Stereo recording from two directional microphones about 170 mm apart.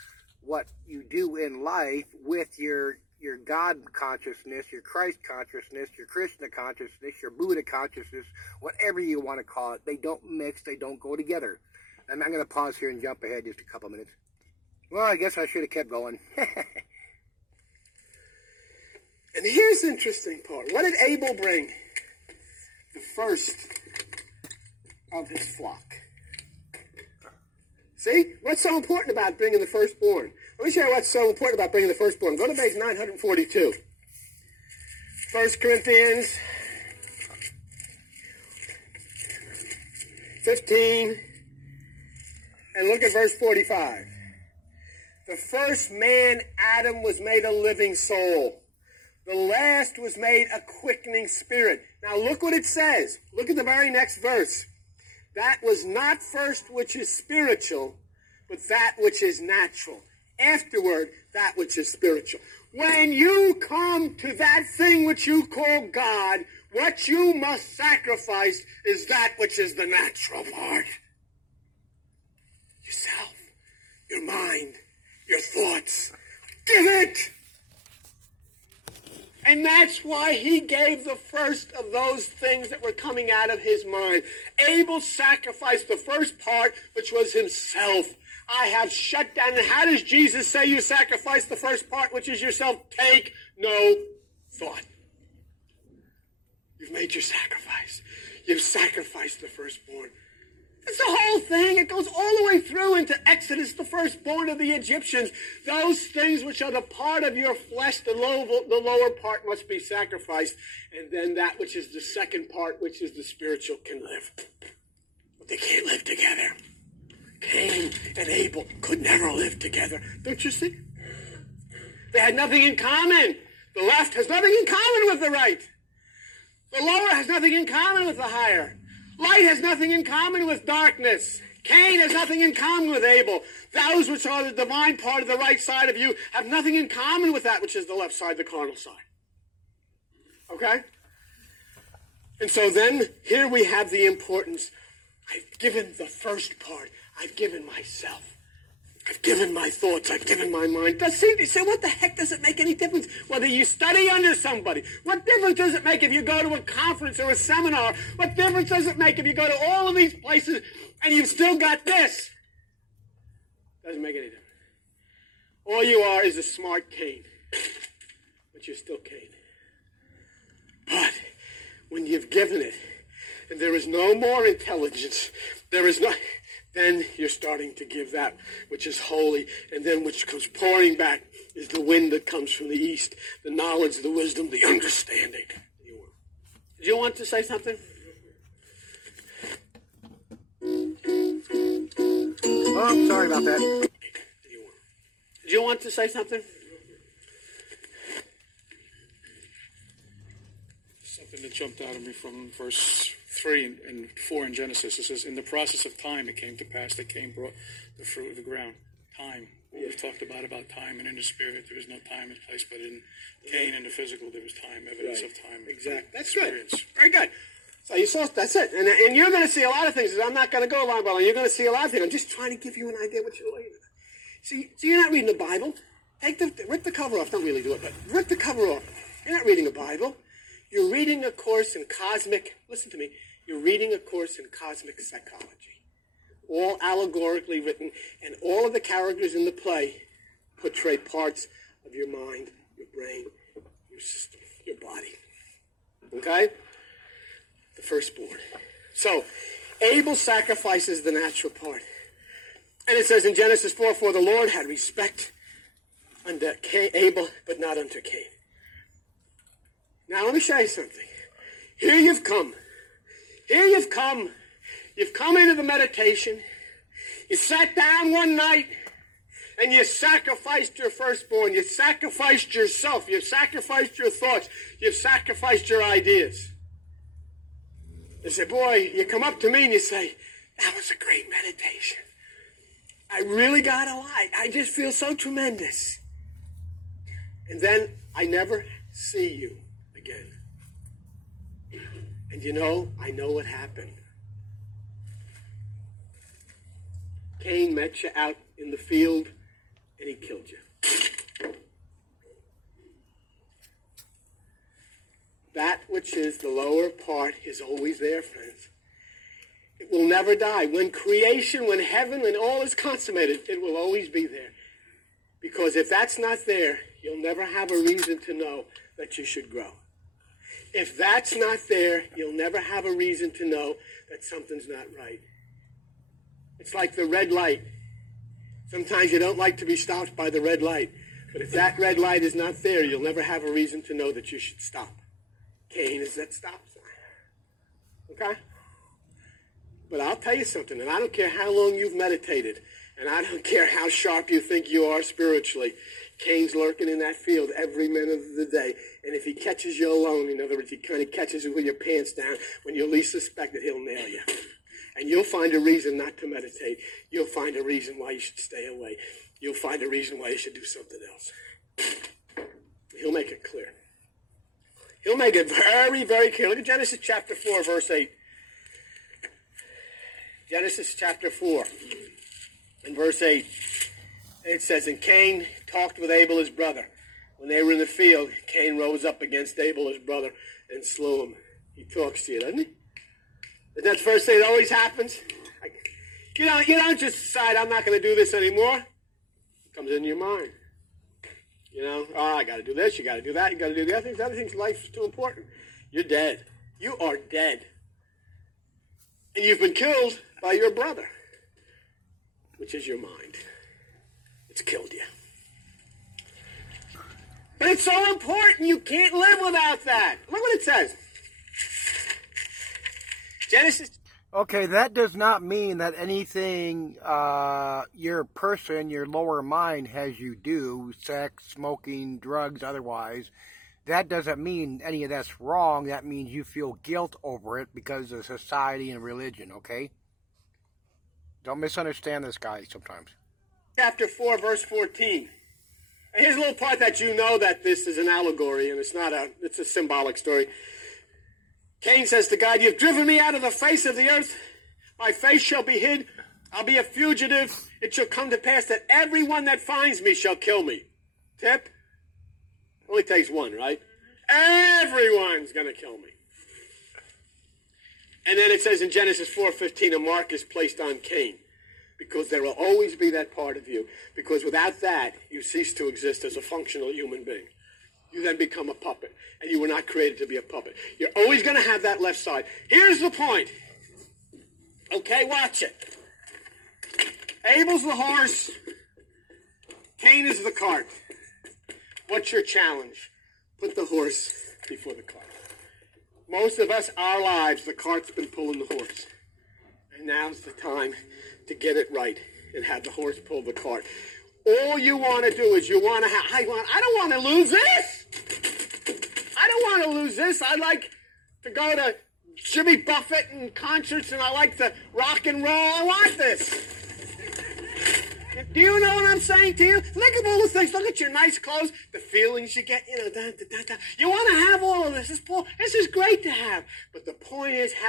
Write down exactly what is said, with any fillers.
what you do in life with your your God consciousness, your Christ consciousness, your Krishna consciousness, your Buddha consciousness, whatever you want to call it. They don't mix, they don't go together. And I'm going to pause here and jump ahead just a couple minutes. Well, I guess I should have kept going. And here's the interesting part. What did Abel bring? The first of his flock. See? What's so important about bringing the firstborn? Let me show you what's so important about bringing the firstborn. Go to page nine forty-two. First Corinthians fifteen. And look at verse forty-five. The first man, Adam, was made a living soul. The last was made a quickening spirit. Now look what it says. Look at the very next verse. That was not first which is spiritual, but that which is natural. Afterward, that which is spiritual. When you come to that thing which you call God, what you must sacrifice is that which is the natural part. Yourself, your mind, your thoughts. Give it! And that's why he gave the first of those things that were coming out of his mind. Abel sacrificed the first part, which was himself. I have shut down. And how does Jesus say you sacrifice the first part, which is yourself? Take no thought. You've made your sacrifice. You've sacrificed the firstborn. It's the whole thing. It goes all the way through into Exodus, the firstborn of the Egyptians. Those things which are the part of your flesh, the lower, the lower part must be sacrificed. And then that which is the second part, which is the spiritual, can live. But they can't live together. Cain and Abel could never live together. Don't you see? They had nothing in common. The left has nothing in common with the right. The lower has nothing in common with the higher. Light has nothing in common with darkness. Cain has nothing in common with Abel. Those which are the divine part of the right side of you have nothing in common with that which is the left side, the carnal side. Okay? And so then, here we have the importance. I've given the first part. I've given myself. I've given my thoughts. I've given my mind. Does, see, see, what the heck does it make any difference? Whether you study under somebody. What difference does it make if you go to a conference or a seminar? What difference does it make if you go to all of these places and you've still got this? Doesn't make any difference. All you are is a smart Cain. But you're still Cain. But when you've given it, and there is no more intelligence, there is no... then you're starting to give that which is holy, and then which comes pouring back is the wind that comes from the east, the knowledge, the wisdom, the understanding. Did you want to say something? Oh, sorry about that. Did you want to say something? Something that jumped out of me from verse three and, and four in Genesis. It says, in the process of time, it came to pass that Cain brought the fruit of the ground. Time. What we've talked about, about time, and in the spirit, there was no time and place, but in Cain and the physical, there was time, evidence right. of time. Exactly. That's experience. Good. Very good. So you saw, that's it. And, and you're going to see a lot of things. I'm not going to go along, but you're going to see a lot of things. I'm just trying to give you an idea what you're reading. See, so you're not reading the Bible. Take the, rip the cover off. Don't really do it, but rip the cover off. You're not reading a Bible. You're reading a course in cosmic, listen to me, you're reading a course in cosmic psychology. All allegorically written, and all of the characters in the play portray parts of your mind, your brain, your system, your body. Okay? The firstborn. So, Abel sacrifices the natural part. And it says in Genesis four, for the Lord had respect unto Abel, but not unto Cain. Now, let me show you something. Here you've come. Here you've come. You've come into the meditation. You sat down one night and you sacrificed your firstborn. You sacrificed yourself. You've sacrificed your thoughts. You've sacrificed your ideas. You say, boy, you come up to me and you say, that was a great meditation. I really got a lot. I just feel so tremendous. And then I never see you again. And you know, I know what happened. Cain met you out in the field and he killed you. That which is the lower part is always there, friends. It will never die. When creation, when heaven, when all is consummated, it will always be there. Because if that's not there, you'll never have a reason to know that you should grow. If that's not there, you'll never have a reason to know that something's not right. It's like the red light. Sometimes you don't like to be stopped by the red light. But if that red light is not there, you'll never have a reason to know that you should stop. Cain is that stop sign. Okay? But I'll tell you something, and I don't care how long you've meditated, and I don't care how sharp you think you are spiritually, Cain's lurking in that field every minute of the day. And if he catches you alone, in other words, he kind of catches you with your pants down, when you least suspect it, he'll nail you. And you'll find a reason not to meditate. You'll find a reason why you should stay away. You'll find a reason why you should do something else. He'll make it clear. He'll make it very, very clear. Look at Genesis chapter four, verse eight. Genesis chapter four and verse eight. It says, and Cain talked with Abel his brother. When they were in the field, Cain rose up against Abel his brother and slew him. He talks to you, doesn't he? But that's verse eight. It always happens. Like, you know, you don't just decide, I'm not going to do this anymore. It comes into your mind. You know, oh, I got to do this, you got to do that, you got to do the other things. Other things, life's too important. You're dead. You are dead. And you've been killed by your brother, which is your mind. It's killed you. But it's so important, you can't live without that. Look what it says. Genesis. Okay, that does not mean that anything uh, your person, your lower mind has you do, sex, smoking, drugs, otherwise, that doesn't mean any of that's wrong. That means you feel guilt over it because of society and religion, okay? Don't misunderstand this guy sometimes. Chapter four, verse fourteen. And here's a little part that you know that this is an allegory, and it's not a, it's a symbolic story. Cain says to God, you've driven me out of the face of the earth. My face shall be hid. I'll be a fugitive. It shall come to pass that everyone that finds me shall kill me. Tip? Only takes one, right? Everyone's going to kill me. And then it says in Genesis four fifteen, a mark is placed on Cain. Because there will always be that part of you. Because without that, you cease to exist as a functional human being. You then become a puppet. And you were not created to be a puppet. You're always going to have that left side. Here's the point. Okay, watch it. Abel's the horse. Cain is the cart. What's your challenge? Put the horse before the cart. Most of us, our lives, the cart's been pulling the horse. And now's the time to get it right and have the horse pull the cart. All you want to do is you want to have, I want, I don't want to lose this. I don't want to lose this. I like to go to Jimmy Buffett and concerts, and I like to rock and roll. I want this. Do you know what I'm saying to you? Look at all the things. Look at your nice clothes, the feelings you get. You know, da, da, da, da. You want to have all of this. This is great to have. But the point is, how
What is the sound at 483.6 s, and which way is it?
A man's voice, 25° left (ahead or behind).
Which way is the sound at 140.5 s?
20° left (ahead or behind).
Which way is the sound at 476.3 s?
20° left (ahead or behind).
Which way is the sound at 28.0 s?
20° left (ahead or behind).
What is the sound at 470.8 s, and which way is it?
A man's voice, 20° left (ahead or behind).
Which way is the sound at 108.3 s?
20° left (ahead or behind).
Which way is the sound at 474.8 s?
15° left (ahead or behind).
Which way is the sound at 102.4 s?
20° left (ahead or behind).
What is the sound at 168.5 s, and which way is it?
Speech, 15° left (ahead or behind).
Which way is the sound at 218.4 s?
20° left (ahead or behind).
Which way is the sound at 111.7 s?
10° left (ahead or behind).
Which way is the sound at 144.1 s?
25° left (ahead or behind).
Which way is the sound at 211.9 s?
15° left (ahead or behind).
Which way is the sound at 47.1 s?
20° left (ahead or behind).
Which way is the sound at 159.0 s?
15° left (ahead or behind).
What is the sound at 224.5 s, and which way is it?
A man's voice, 20° left (ahead or behind).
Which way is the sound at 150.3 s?
25° left (ahead or behind).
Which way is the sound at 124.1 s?
15° left (ahead or behind).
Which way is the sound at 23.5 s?
15° left (ahead or behind).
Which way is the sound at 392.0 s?
15° left (ahead or behind).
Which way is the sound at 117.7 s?
25° left (ahead or behind).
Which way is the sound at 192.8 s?
20° left (ahead or behind).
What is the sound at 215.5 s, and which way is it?
Speech, 25° left (ahead or behind).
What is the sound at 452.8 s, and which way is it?
Speech, 20° left (ahead or behind).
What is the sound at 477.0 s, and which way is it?
Speech, 10° left (ahead or behind).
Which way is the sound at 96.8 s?
20° left (ahead or behind).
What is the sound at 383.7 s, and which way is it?
A man's voice, 20° left (ahead or behind).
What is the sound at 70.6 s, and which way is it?
Throat clearing, 15° left (ahead or behind).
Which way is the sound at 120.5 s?
20° left (ahead or behind).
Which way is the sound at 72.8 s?
15° left (ahead or behind).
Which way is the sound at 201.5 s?
15° left (ahead or behind).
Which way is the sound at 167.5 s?
20° left (ahead or behind).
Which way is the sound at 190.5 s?
30° left (ahead or behind).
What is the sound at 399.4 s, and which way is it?
Speech, 20° left (ahead or behind).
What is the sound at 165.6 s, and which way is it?
A man's voice, 15° left (ahead or behind).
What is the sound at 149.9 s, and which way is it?
Speech, 10° left (ahead or behind).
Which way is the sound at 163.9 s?
15° left (ahead or behind).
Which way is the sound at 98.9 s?
20° left (ahead or behind).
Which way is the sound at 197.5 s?
20° left (ahead or behind).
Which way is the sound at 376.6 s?
20° left (ahead or behind).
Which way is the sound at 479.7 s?
15° left (ahead or behind).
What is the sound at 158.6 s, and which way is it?
Speech, 25° left (ahead or behind).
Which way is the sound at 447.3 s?
10° left (ahead or behind).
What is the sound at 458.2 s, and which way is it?
Speech, 15° left (ahead or behind).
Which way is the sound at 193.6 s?
20° left (ahead or behind).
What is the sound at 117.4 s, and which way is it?
Throat clearing, 10° left (ahead or behind).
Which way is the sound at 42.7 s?
20° left (ahead or behind).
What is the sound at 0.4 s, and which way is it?
Speech, 20° left (ahead or behind).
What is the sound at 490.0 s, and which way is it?
A man's voice, 10° left (ahead or behind).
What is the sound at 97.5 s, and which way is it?
Music, 20° left (ahead or behind).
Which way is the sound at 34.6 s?
15° left (ahead or behind).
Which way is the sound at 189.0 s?
20° left (ahead or behind).